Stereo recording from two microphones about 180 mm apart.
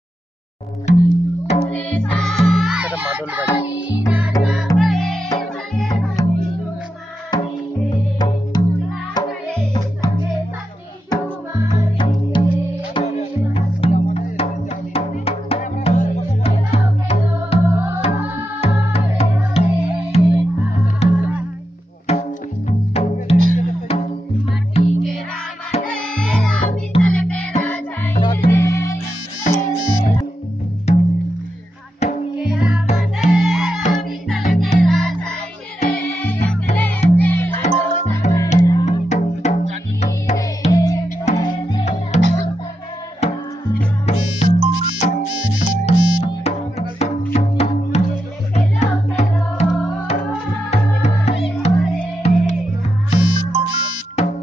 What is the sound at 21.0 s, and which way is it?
Music, 35° left (ahead or behind).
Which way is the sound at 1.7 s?
10° left (ahead or behind).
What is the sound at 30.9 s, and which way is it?
Music, 35° left (ahead or behind).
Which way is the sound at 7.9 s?
25° left (ahead or behind).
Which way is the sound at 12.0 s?
25° left (ahead or behind).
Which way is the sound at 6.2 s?
20° left (ahead or behind).